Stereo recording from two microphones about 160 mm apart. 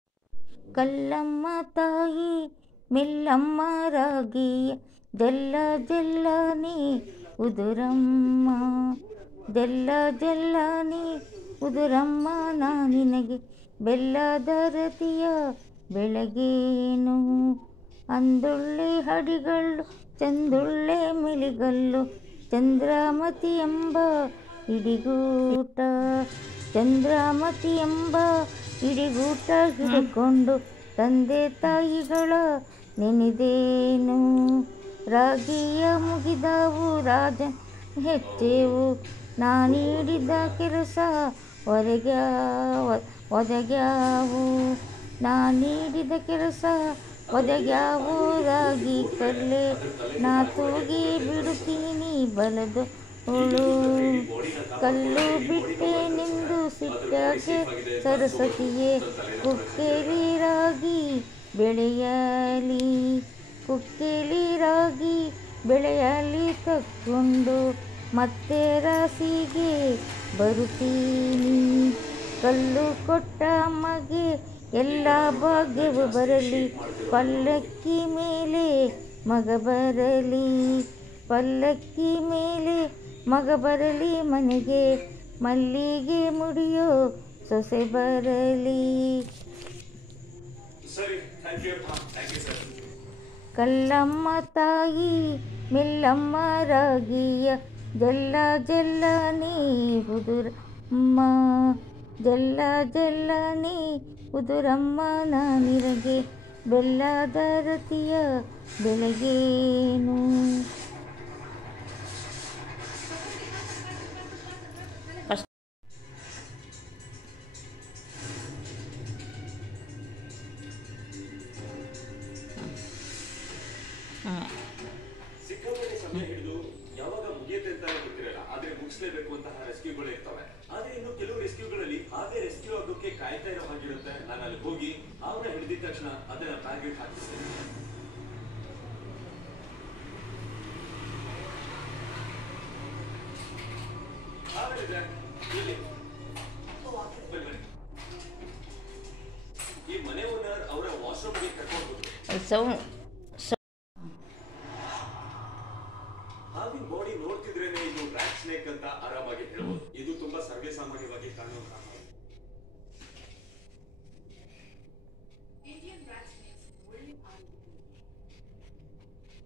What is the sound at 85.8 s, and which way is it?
Female singing, 15° right (ahead or behind).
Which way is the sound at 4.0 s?
15° right (ahead or behind).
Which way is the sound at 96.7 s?
15° left (ahead or behind).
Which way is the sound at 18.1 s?
5° right (ahead or behind).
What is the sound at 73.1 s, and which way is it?
Music, 10° left (ahead or behind).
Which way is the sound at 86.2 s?
10° left (ahead or behind).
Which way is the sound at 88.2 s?
15° right (ahead or behind).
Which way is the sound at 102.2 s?
20° left (ahead or behind).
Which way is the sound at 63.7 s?
5° left (ahead or behind).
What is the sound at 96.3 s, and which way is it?
Female singing, 10° right (ahead or behind).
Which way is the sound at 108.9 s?
20° left (ahead or behind).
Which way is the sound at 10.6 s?
15° right (ahead or behind).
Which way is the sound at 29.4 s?
10° right (ahead or behind).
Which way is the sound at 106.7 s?
20° left (ahead or behind).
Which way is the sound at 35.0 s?
10° right (ahead or behind).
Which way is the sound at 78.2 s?
15° right (ahead or behind).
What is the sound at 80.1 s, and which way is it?
Music, 10° left (ahead or behind).